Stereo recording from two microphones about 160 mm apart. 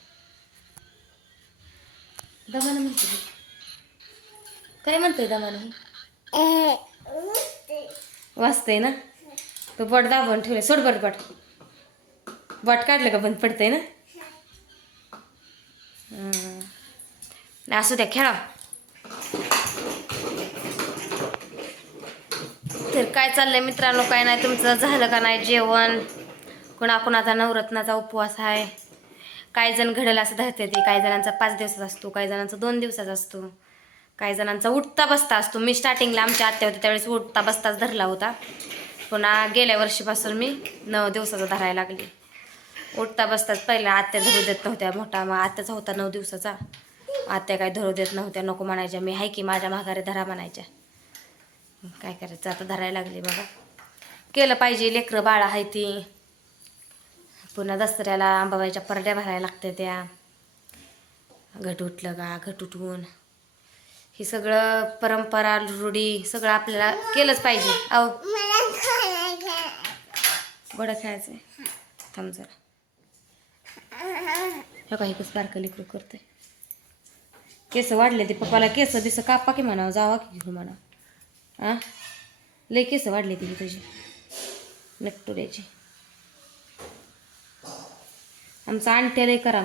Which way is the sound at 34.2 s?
5° left (ahead or behind).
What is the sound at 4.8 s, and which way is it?
Speech, 50° right (ahead or behind).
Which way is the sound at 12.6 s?
20° right (ahead or behind).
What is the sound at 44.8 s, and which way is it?
A woman's voice, centre (ahead or behind).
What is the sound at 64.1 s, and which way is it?
A woman's voice, centre (ahead or behind).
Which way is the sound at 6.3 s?
75° left (ahead or behind).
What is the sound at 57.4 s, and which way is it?
A woman's voice, 5° right (ahead or behind).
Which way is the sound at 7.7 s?
60° left (ahead or behind).